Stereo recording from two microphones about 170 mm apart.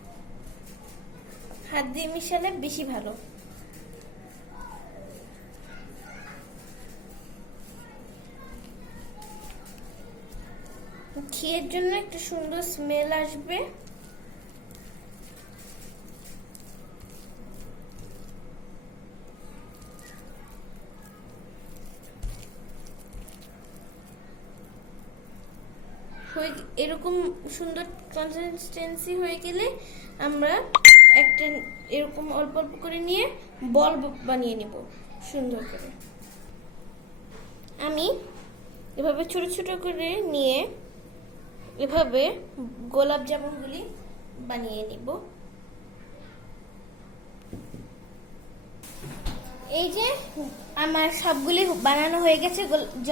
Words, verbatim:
হাত দিয়ে মিশালে বেশি ভালো। ঘিয়ের জন্য একটা সুন্দর স্মেল আসবে। এরকম সুন্দর কনসিস্টেন্সি হয়ে গেলে আমরা একটা এরকম অল্প অল্প করে নিয়ে বল বানিয়ে নিব সুন্দর করে। আমি এভাবে ছোট ছোট করে নিয়ে এভাবে গোলাপ জামুনগুলি বানিয়ে নিব। এই যে আমার সবগুলি বানানো হয়ে গেছে।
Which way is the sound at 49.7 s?
20° right (ahead or behind).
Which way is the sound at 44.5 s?
50° right (ahead or behind).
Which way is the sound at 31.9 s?
65° right (ahead or behind).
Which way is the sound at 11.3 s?
55° right (ahead or behind).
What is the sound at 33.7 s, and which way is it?
A woman's voice, 70° right (ahead or behind).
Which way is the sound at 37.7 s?
40° right (ahead or behind).